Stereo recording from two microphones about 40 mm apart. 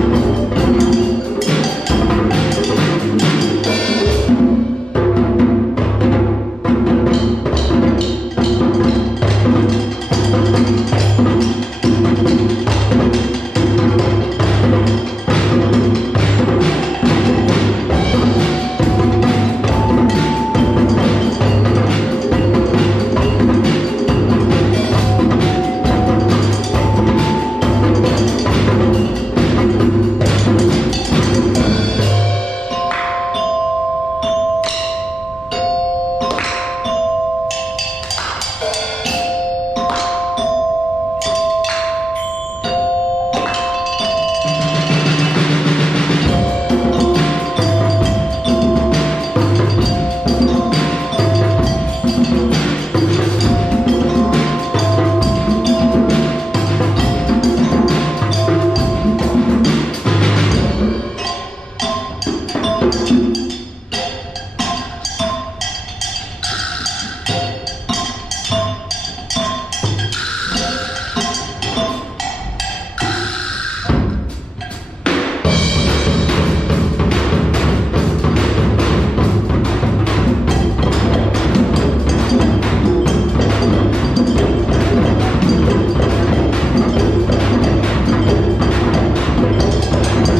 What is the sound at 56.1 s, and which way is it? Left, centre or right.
Music, centre.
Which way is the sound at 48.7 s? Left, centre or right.
Centre.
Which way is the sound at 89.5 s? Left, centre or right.
Centre.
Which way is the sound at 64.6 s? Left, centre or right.
Centre.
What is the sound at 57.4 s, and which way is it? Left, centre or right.
Music, centre.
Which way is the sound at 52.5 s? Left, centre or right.
Centre.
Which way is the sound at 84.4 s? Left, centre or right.
Centre.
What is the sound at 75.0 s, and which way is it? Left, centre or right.
Music, left.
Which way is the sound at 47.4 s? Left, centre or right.
Centre.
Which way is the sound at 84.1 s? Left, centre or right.
Centre.